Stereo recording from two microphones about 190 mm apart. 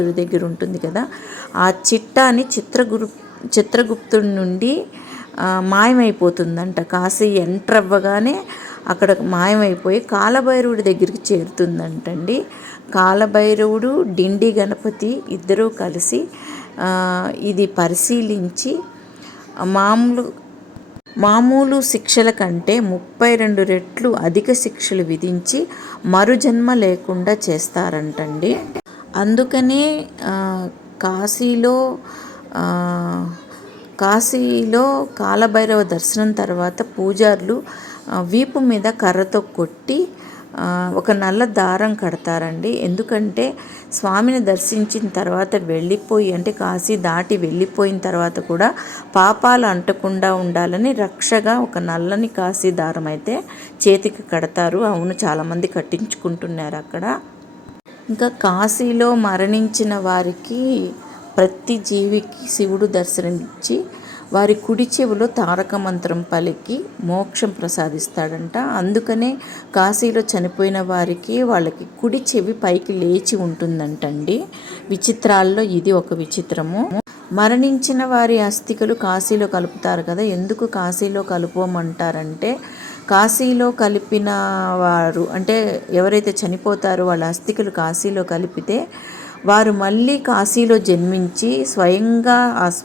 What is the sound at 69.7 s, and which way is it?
A woman's voice, 20° left (ahead or behind).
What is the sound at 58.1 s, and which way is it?
A woman's voice, 25° left (ahead or behind).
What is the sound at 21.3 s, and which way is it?
A woman's voice, 15° left (ahead or behind).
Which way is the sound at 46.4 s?
10° left (ahead or behind).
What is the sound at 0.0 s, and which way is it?
A woman's voice, 15° left (ahead or behind).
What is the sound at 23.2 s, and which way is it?
A woman's voice, 15° left (ahead or behind).